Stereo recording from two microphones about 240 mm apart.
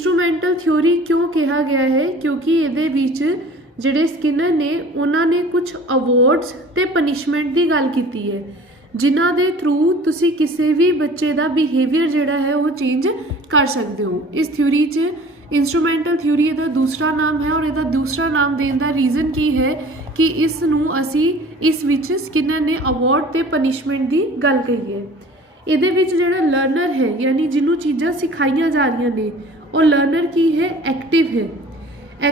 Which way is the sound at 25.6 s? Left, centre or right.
Right.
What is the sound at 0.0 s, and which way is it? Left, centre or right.
A woman's voice, right.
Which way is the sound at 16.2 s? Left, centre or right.
Right.